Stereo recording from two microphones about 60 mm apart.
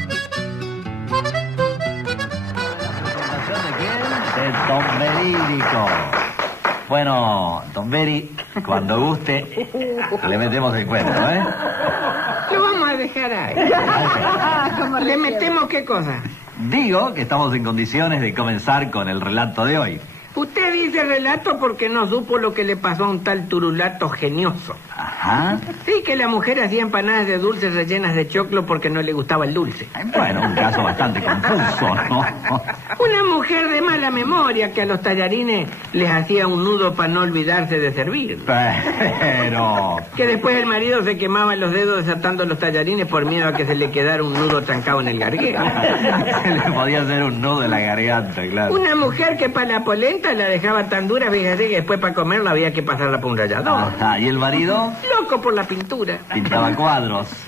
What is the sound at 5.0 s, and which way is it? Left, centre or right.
Speech, left.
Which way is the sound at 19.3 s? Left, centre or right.
Left.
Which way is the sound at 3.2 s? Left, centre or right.
Left.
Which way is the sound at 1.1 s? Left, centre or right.
Centre.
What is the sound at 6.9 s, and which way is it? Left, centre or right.
Speech, left.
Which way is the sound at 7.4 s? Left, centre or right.
Left.